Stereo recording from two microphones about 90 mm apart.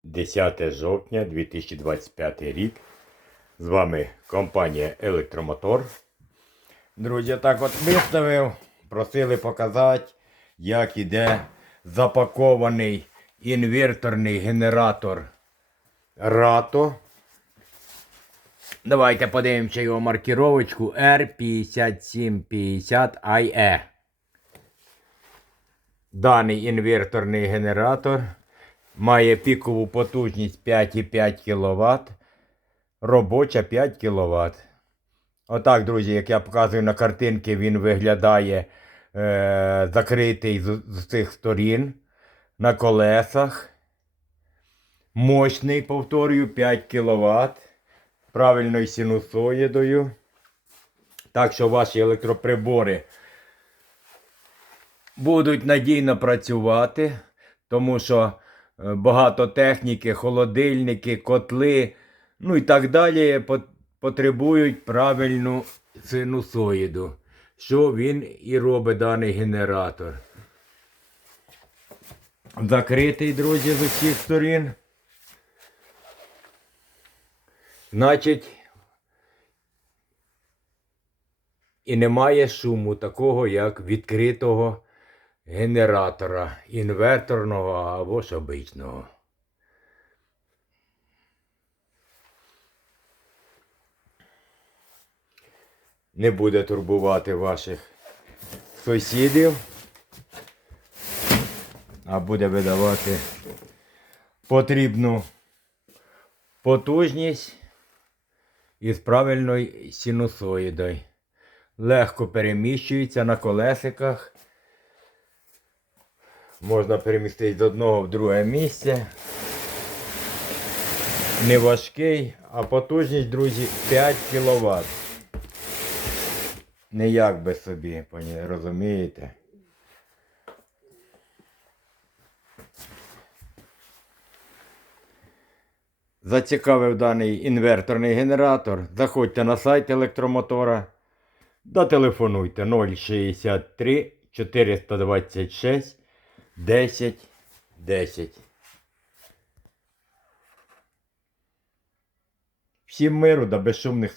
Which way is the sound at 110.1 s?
15° right (ahead or behind).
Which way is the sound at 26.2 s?
10° right (ahead or behind).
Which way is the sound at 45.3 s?
15° right (ahead or behind).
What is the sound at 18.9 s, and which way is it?
Speech, 15° right (ahead or behind).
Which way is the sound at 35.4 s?
15° right (ahead or behind).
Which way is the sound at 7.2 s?
5° left (ahead or behind).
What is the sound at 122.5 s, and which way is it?
Speech, 20° right (ahead or behind).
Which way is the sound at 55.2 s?
5° right (ahead or behind).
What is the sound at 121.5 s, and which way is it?
Speech, centre (ahead or behind).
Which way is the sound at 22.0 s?
25° right (ahead or behind).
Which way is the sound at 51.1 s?
5° right (ahead or behind).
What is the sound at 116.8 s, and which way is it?
Speech, 15° right (ahead or behind).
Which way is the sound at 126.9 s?
15° right (ahead or behind).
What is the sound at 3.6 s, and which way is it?
Speech, centre (ahead or behind).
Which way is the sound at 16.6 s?
15° right (ahead or behind).